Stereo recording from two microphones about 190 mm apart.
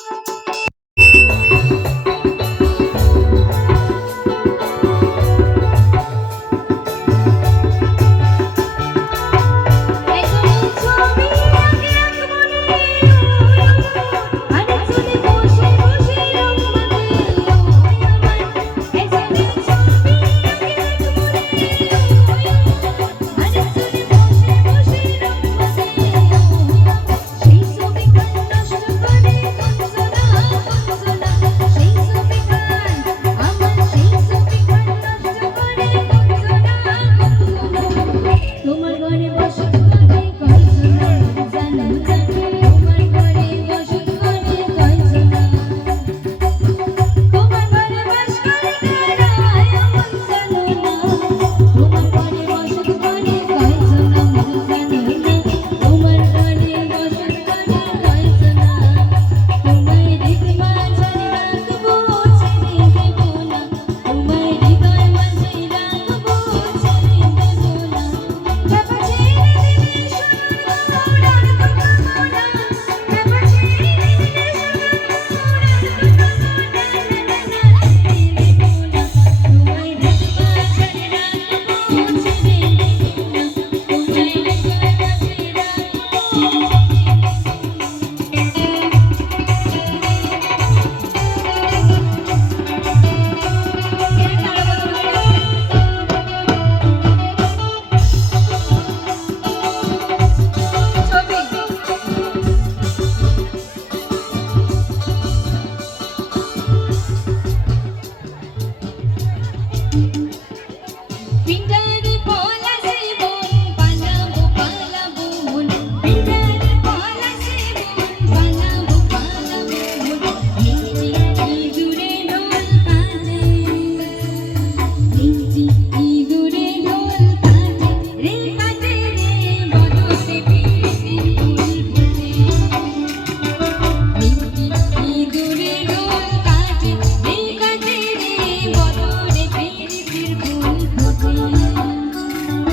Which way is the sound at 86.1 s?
50° right (ahead or behind).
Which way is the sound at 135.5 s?
25° right (ahead or behind).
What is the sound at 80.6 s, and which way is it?
Music, 55° right (ahead or behind).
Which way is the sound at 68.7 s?
40° right (ahead or behind).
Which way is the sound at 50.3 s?
35° right (ahead or behind).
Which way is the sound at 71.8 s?
55° right (ahead or behind).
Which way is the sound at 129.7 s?
60° right (ahead or behind).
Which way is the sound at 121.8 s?
55° right (ahead or behind).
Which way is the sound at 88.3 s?
45° right (ahead or behind).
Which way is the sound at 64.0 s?
35° right (ahead or behind).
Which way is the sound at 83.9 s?
50° right (ahead or behind).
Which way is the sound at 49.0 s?
45° right (ahead or behind).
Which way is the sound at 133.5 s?
25° right (ahead or behind).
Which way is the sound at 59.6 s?
45° right (ahead or behind).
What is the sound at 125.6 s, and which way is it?
Music, 35° right (ahead or behind).